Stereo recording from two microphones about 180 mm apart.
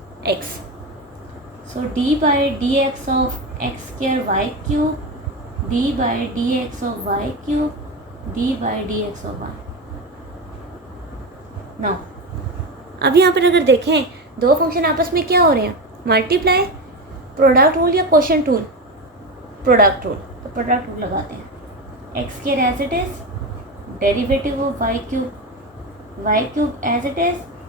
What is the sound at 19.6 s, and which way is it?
A woman's voice, 55° right (ahead or behind).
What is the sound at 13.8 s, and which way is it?
A woman's voice, 60° right (ahead or behind).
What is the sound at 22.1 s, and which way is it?
A woman's voice, 55° right (ahead or behind).